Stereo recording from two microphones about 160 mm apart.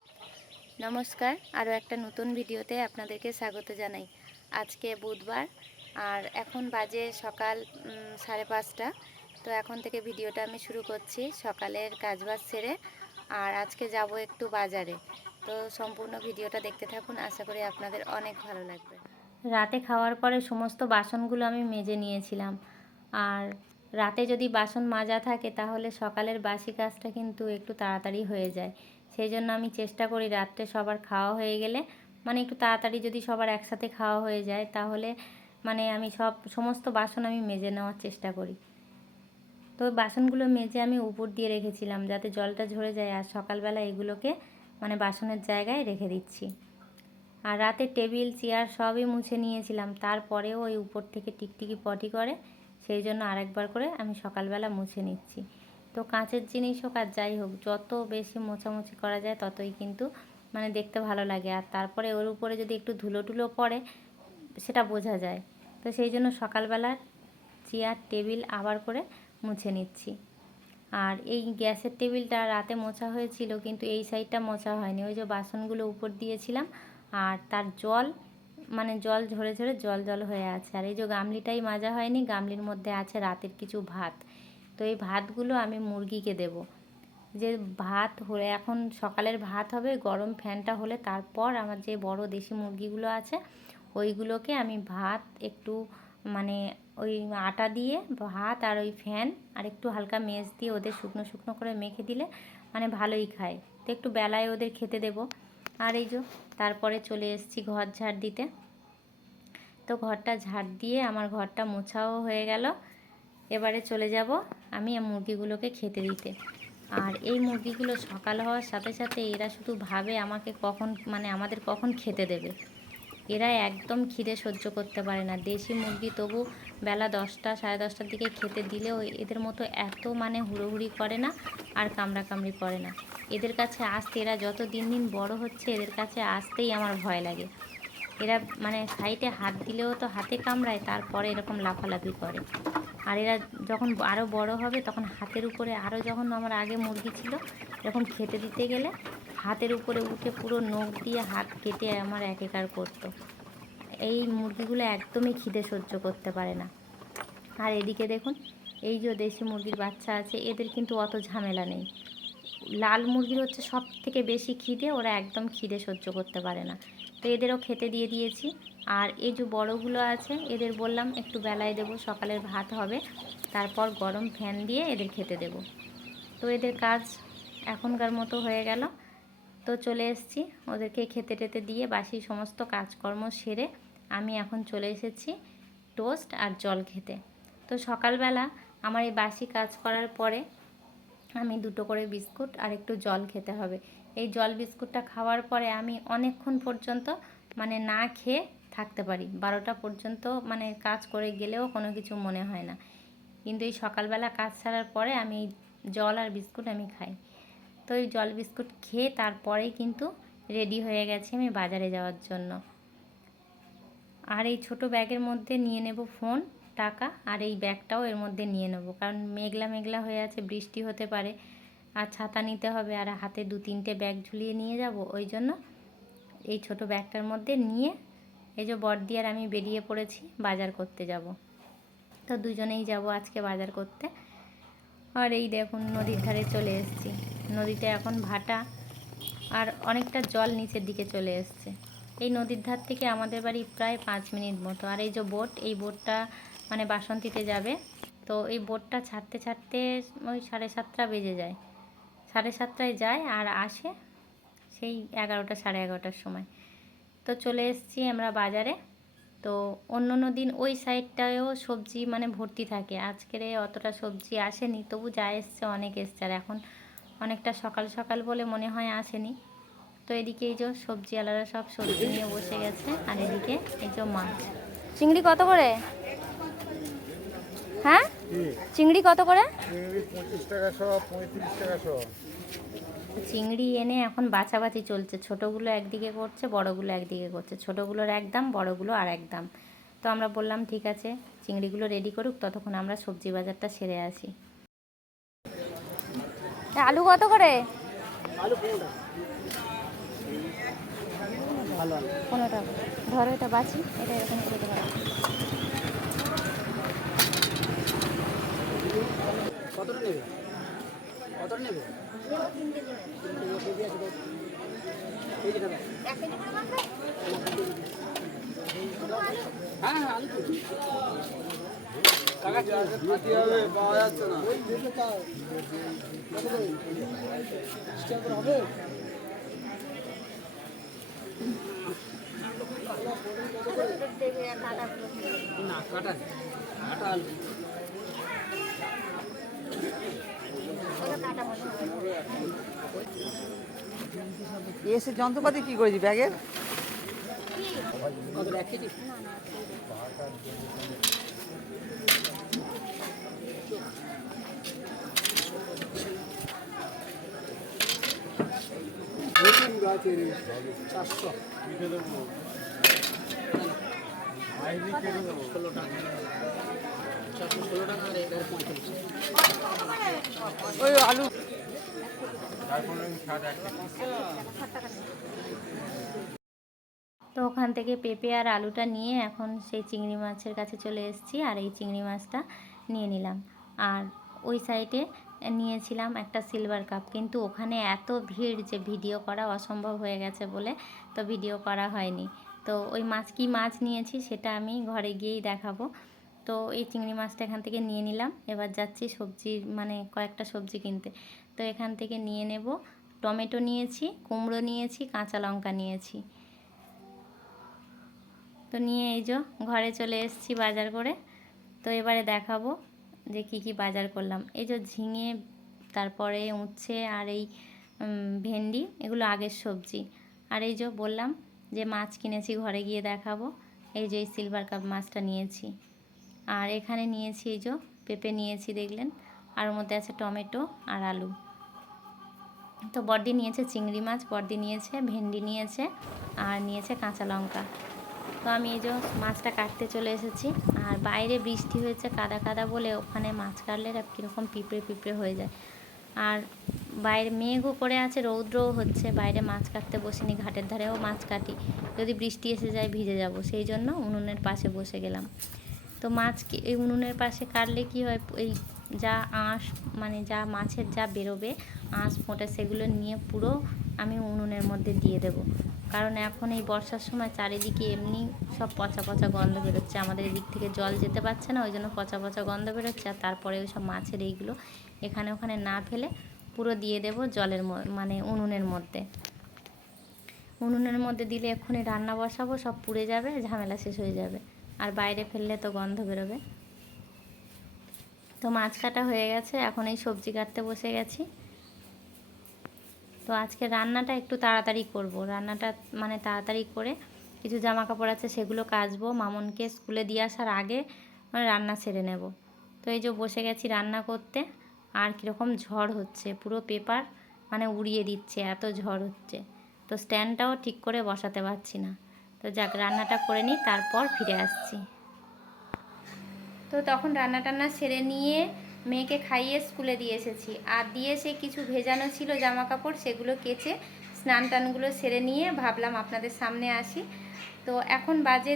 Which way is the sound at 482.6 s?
5° left (ahead or behind).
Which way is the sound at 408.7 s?
10° left (ahead or behind).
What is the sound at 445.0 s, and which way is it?
A woman's voice, 5° left (ahead or behind).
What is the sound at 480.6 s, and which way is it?
A woman's voice, 5° left (ahead or behind).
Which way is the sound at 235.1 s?
15° left (ahead or behind).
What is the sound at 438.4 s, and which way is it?
A woman's voice, 10° left (ahead or behind).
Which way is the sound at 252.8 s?
10° left (ahead or behind).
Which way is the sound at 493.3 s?
10° left (ahead or behind).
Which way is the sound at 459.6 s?
5° left (ahead or behind).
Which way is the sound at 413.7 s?
15° left (ahead or behind).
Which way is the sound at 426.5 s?
10° left (ahead or behind).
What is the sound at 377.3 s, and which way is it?
A woman's voice, 10° left (ahead or behind).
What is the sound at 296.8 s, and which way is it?
A woman's voice, 5° left (ahead or behind).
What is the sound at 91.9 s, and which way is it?
A woman's voice, 5° left (ahead or behind).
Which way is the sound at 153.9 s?
15° left (ahead or behind).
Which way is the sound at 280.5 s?
15° right (ahead or behind).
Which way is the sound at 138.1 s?
10° left (ahead or behind).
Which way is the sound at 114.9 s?
10° left (ahead or behind).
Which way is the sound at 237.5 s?
10° left (ahead or behind).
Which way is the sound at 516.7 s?
5° right (ahead or behind).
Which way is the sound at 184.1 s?
10° left (ahead or behind).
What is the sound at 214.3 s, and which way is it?
A woman's voice, 15° left (ahead or behind).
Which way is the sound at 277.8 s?
Centre (ahead or behind).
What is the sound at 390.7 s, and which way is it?
A woman's voice, 10° left (ahead or behind).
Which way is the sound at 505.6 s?
5° left (ahead or behind).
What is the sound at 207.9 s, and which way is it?
A woman's voice, 10° left (ahead or behind).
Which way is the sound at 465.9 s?
5° left (ahead or behind).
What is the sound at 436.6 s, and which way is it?
A woman's voice, 5° left (ahead or behind).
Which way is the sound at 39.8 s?
15° left (ahead or behind).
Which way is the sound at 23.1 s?
5° left (ahead or behind).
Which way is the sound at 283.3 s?
15° left (ahead or behind).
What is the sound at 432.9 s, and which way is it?
A woman's voice, 5° left (ahead or behind).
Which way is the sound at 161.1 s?
10° left (ahead or behind).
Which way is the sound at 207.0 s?
10° left (ahead or behind).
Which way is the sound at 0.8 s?
5° right (ahead or behind).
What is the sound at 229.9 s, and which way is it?
Speech, 10° left (ahead or behind).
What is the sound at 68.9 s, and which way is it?
A woman's voice, 10° left (ahead or behind).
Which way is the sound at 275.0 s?
5° right (ahead or behind).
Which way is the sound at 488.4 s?
10° left (ahead or behind).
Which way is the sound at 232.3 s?
10° left (ahead or behind).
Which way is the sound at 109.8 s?
10° left (ahead or behind).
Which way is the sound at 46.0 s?
15° left (ahead or behind).